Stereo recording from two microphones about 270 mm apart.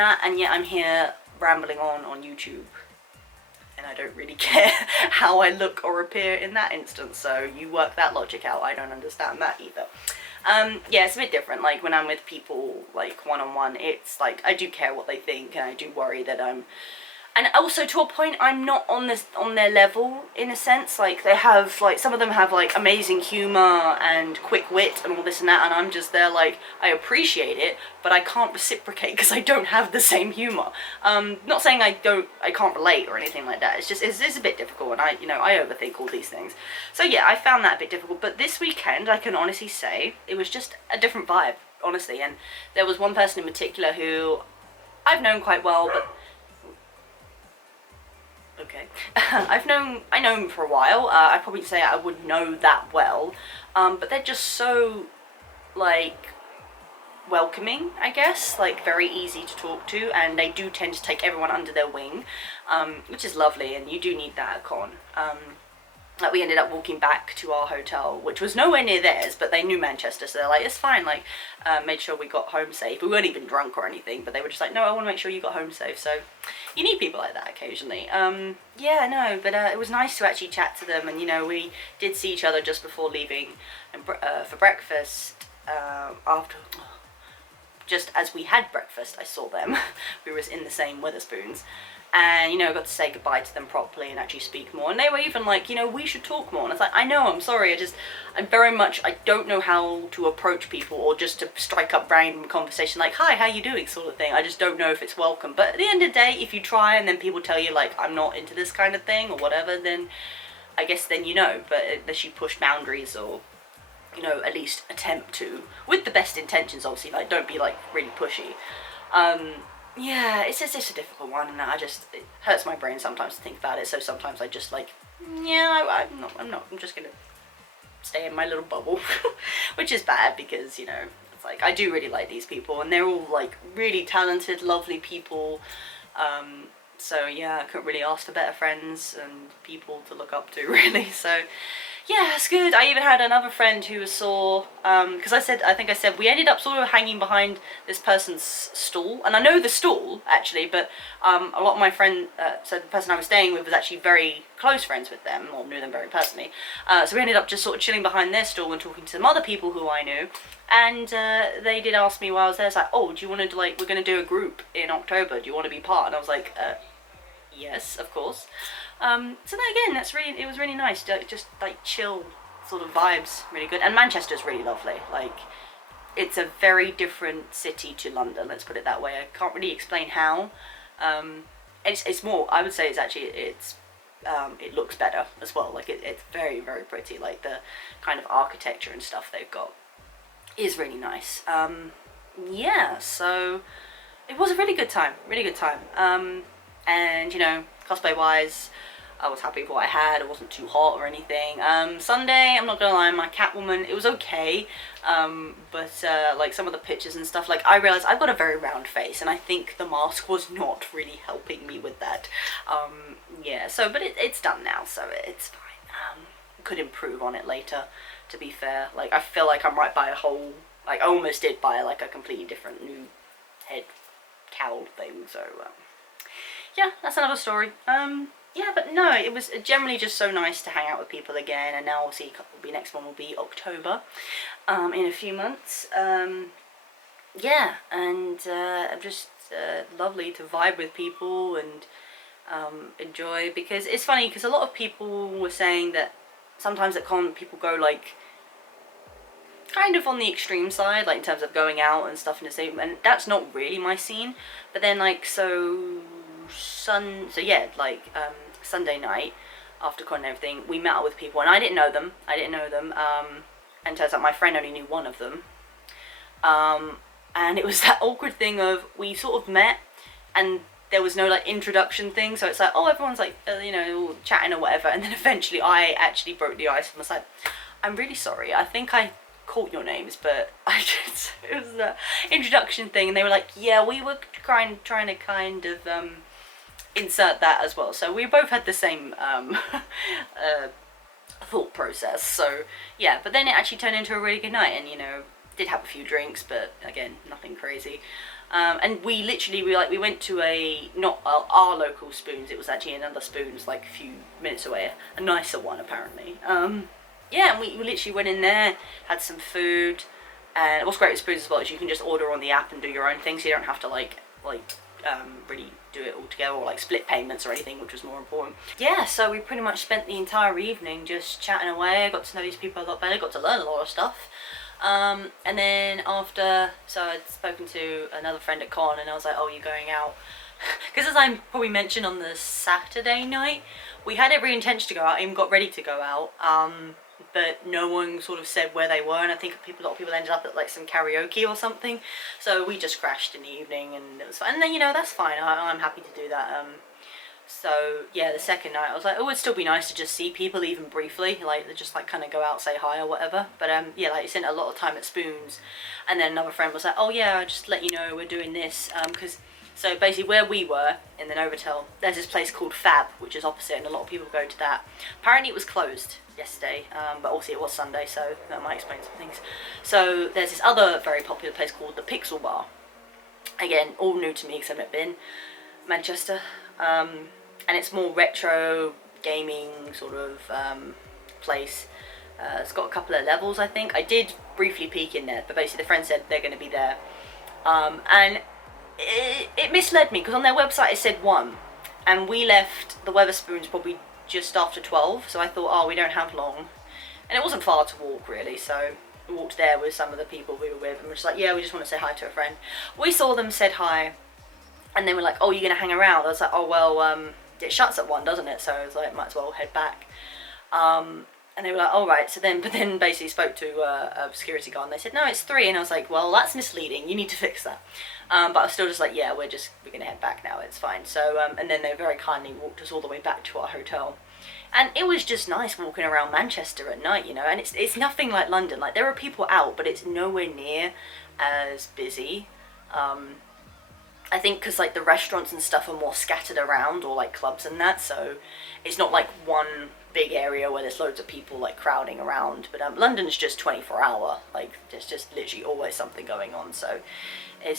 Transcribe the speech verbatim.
and yet I'm here rambling on on YouTube, and I don't really care how I look or appear in that instance, so you work that logic out. I don't understand that either. Um, yeah, it's a bit different. Like, when I'm with people, like, one-on-one, it's like, I do care what they think, and I do worry that I'm, and also to a point, I'm not on this, on their level, in a sense. Like, they have, like, some of them have, like, amazing humour and quick wit and all this and that, and I'm just there, like, I appreciate it, but I can't reciprocate because I don't have the same humour. Um, not saying I don't, I can't relate or anything like that. It's just, it's, it's a bit difficult, and I, you know, I overthink all these things. So yeah, I found that a bit difficult, but this weekend, I can honestly say, it was just a different vibe, honestly, and there was one person in particular who I've known quite well, but okay. I've known, I know him for a while. Uh, I'd probably say I wouldn't know that well, um, but they're just so, like, welcoming, I guess, like, very easy to talk to, and they do tend to take everyone under their wing, um, which is lovely, and you do need that at con. Um, like, we ended up walking back to our hotel, which was nowhere near theirs, but they knew Manchester, so they're like, it's fine, like, uh, made sure we got home safe. We weren't even drunk or anything, but they were just like, no, I want to make sure you got home safe, so you need people like that occasionally. Um, yeah, no, but uh, it was nice to actually chat to them, and, you know, we did see each other just before leaving and uh, for breakfast, uh, after... just as we had breakfast, I saw them. We were in the same Wetherspoons, and, you know, I got to say goodbye to them properly and actually speak more, and they were even like, you know, we should talk more, and I was like, I know, I'm sorry, I just, I'm very much, I don't know how to approach people, or just to strike up random conversation like, hi, how you doing, sort of thing. I just don't know if it's welcome, but at the end of the day, if you try and then people tell you, like, I'm not into this kind of thing, or whatever, then I guess then you know, but unless you push boundaries, or, you know, at least attempt to, with the best intentions, obviously, like, don't be, like, really pushy. Um, yeah, it's, it's just a difficult one, and I just, it hurts my brain sometimes to think about it, so sometimes I just, like, yeah, I, I'm not, I'm not, I'm just gonna stay in my little bubble, which is bad, because, you know, it's like, I do really like these people, and they're all, like, really talented, lovely people, um, so, yeah, I couldn't really ask for better friends and people to look up to, really, so... yeah, it's good. I even had another friend who saw, um, because I said, I think I said, we ended up sort of hanging behind this person's stall, and I know the stall, actually, but um, a lot of my friend, uh, so the person I was staying with was actually very close friends with them, or knew them very personally, uh, so we ended up just sort of chilling behind their stall and talking to some other people who I knew, and uh, they did ask me while I was there, it's like, oh, do you want to, like, we're going to do a group in October, do you want to be part? And I was like, uh, yes, of course. Um, so then again, that's really, it was really nice, to, just like chill sort of vibes, really good. And Manchester's really lovely, like, it's a very different city to London, let's put it that way. I can't really explain how. Um, it's, it's more, I would say it's actually, it's, um, it looks better as well, like it, it's very, very pretty, like the kind of architecture and stuff they've got is really nice. Um, yeah, so it was a really good time, really good time. Um, and, you know, cosplay wise, I was happy with what I had. It wasn't too hot or anything. Um, Sunday, I'm not gonna lie, my Catwoman, it was okay. Um, but uh, like some of the pictures and stuff, like I realized I've got a very round face, and I think the mask was not really helping me with that. Um, yeah, so, but it, it's done now, so it's fine. Um, could improve on it later, to be fair. Like, I feel like I'm right by a whole, like I almost did buy like a completely different new head cowl thing, so um, yeah, that's another story. Um, yeah, but no, it was generally just so nice to hang out with people again, and now obviously the next one will be October, um, in a few months. Um, yeah, and uh, just uh, lovely to vibe with people and um, enjoy, because it's funny, because a lot of people were saying that sometimes at con people go like kind of on the extreme side, like in terms of going out and stuff in the same, and that's not really my scene. But then like so sun so yeah like um Sunday night after con and everything, we met up with people, and I didn't know them I didn't know them um and turns out my friend only knew one of them, um and it was that awkward thing of we sort of met and there was no like introduction thing, so it's like, oh, everyone's like uh, you know, chatting or whatever, and then eventually I actually broke the ice and was like, I'm really sorry, I think I caught your names, but I just, it was the introduction thing, and they were like, yeah, we were trying trying to kind of um insert that as well, so we both had the same um uh thought process. So yeah, but then it actually turned into a really good night, and you know, did have a few drinks, but again, nothing crazy. Um, and we literally, we like, we went to a, not our, our local Spoons, it was actually another Spoons like a few minutes away, a nicer one apparently. Um, yeah, and we, we literally went in there, had some food, and what's great with Spoons as well is you can just order on the app and do your own thing, so you don't have to like, like, um, really do it all together, or like split payments or anything, which was more important. Yeah, so we pretty much spent the entire evening just chatting away. I got to know these people a lot better, got to learn a lot of stuff. Um, and then after, so I'd spoken to another friend at con, and I was like, oh, you going out? Because as I probably mentioned on the Saturday night, we had every intention to go out, even got ready to go out, um, but no one sort of said where they were, and I think people, a lot of people ended up at like some karaoke or something, so we just crashed in the evening, and it was fine. And then, you know, that's fine, I, I'm happy to do that. Um, so yeah, the second night I was like, oh, it'd still be nice to just see people even briefly, like just like kind of go out, say hi or whatever. But um yeah, like, I spent a lot of time at Spoons, and then another friend was like, oh yeah, I'll just let you know we're doing this, um because so basically where we were in the Novotel, there's this place called Fab, which is opposite, and a lot of people go to that. Apparently it was closed yesterday, um but also it was Sunday, so that might explain some things. So there's this other very popular place called the Pixel Bar, again all new to me because I've never been. Manchester, um and it's more retro gaming sort of um, place. Uh, it's got a couple of levels, I think. I did briefly peek in there, but basically the friend said they're going to be there, um, and it, it misled me because on their website it said one, and we left the Wetherspoons probably just after twelve, so I thought, oh, we don't have long, and it wasn't far to walk really, so we walked there with some of the people we were with, and we're just like, yeah, we just want to say hi to a friend. We saw them, said hi, and then we're like, oh, you're going to hang around? I was like, oh, well, um, it shuts at one, doesn't it? So I was like, might as well head back. Um, and they were like, all right. So then, but then basically spoke to uh, a security guard, and they said, no, it's three. And I was like, well, that's misleading. You need to fix that. Um, but I was still just like, yeah, we're just, we're going to head back now. It's fine. So, um, and then they very kindly walked us all the way back to our hotel. And it was just nice walking around Manchester at night, you know, and it's, it's nothing like London. Like, there are people out, but it's nowhere near as busy. Um, I think because like the restaurants and stuff are more scattered around, or like clubs and that, so it's not like one big area where there's loads of people like crowding around. But um, London's just twenty-four hour, like there's just literally always something going on, so it's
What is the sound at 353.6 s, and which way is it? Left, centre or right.
Speech, centre.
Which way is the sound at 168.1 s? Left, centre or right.
Right.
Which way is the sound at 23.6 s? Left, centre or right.
Centre.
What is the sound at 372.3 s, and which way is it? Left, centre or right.
Speech, right.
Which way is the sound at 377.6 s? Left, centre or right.
Centre.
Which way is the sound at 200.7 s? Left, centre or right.
Right.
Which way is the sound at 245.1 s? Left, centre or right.
Right.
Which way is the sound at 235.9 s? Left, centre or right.
Centre.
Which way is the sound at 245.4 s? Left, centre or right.
Centre.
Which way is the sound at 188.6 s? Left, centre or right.
Centre.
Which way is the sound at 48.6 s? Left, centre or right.
Centre.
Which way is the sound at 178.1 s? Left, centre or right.
Centre.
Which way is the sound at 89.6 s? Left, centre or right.
Centre.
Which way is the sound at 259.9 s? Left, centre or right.
Centre.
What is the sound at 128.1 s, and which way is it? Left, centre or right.
Speech, centre.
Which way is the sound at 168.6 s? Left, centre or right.
Centre.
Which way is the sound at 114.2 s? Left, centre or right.
Centre.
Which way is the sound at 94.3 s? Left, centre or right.
Centre.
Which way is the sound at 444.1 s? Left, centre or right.
Right.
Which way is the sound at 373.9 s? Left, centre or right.
Right.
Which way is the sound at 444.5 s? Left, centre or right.
Centre.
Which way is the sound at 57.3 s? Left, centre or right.
Centre.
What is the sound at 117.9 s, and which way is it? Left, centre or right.
Speech, centre.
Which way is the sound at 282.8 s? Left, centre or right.
Centre.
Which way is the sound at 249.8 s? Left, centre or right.
Centre.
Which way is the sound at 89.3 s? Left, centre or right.
Centre.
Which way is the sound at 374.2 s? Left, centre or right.
Centre.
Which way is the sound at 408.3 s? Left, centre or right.
Centre.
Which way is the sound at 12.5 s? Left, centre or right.
Right.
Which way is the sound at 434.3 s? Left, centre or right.
Centre.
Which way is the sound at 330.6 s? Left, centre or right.
Centre.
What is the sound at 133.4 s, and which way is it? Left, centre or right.
Speech, centre.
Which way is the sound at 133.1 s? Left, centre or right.
Right.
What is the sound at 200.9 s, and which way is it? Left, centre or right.
Speech, centre.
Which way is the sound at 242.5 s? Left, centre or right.
Centre.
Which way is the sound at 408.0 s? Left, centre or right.
Centre.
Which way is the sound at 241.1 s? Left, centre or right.
Right.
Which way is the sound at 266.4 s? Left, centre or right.
Centre.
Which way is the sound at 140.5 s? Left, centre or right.
Centre.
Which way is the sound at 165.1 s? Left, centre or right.
Centre.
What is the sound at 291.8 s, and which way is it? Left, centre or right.
Speech, centre.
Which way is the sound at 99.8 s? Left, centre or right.
Right.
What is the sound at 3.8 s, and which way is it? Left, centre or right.
Speech, centre.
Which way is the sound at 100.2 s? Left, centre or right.
Centre.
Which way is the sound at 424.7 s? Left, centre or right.
Centre.